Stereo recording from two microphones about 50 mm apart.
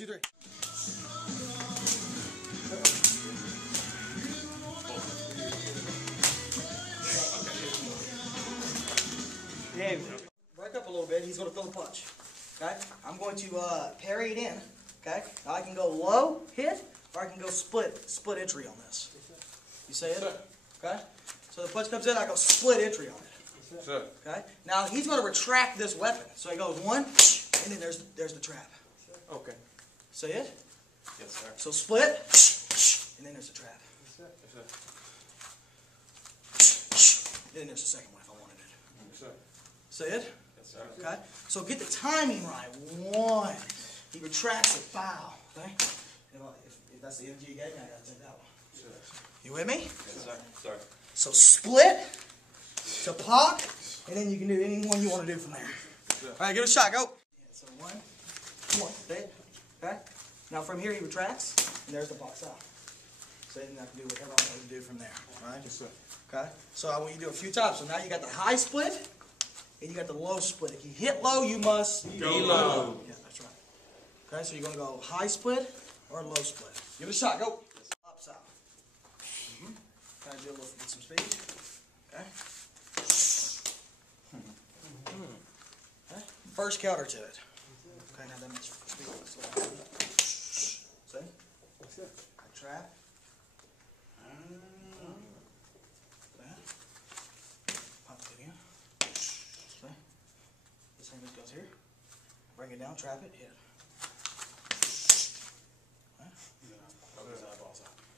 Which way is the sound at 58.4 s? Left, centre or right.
Centre.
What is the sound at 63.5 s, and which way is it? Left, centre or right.
Speech, centre.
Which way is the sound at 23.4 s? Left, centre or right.
Right.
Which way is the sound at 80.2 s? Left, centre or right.
Centre.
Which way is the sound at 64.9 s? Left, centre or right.
Centre.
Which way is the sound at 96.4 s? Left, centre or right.
Centre.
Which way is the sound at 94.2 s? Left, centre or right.
Centre.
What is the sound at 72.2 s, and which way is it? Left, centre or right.
A man's voice, left.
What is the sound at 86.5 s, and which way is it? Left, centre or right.
Speech, centre.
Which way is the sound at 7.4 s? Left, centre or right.
Centre.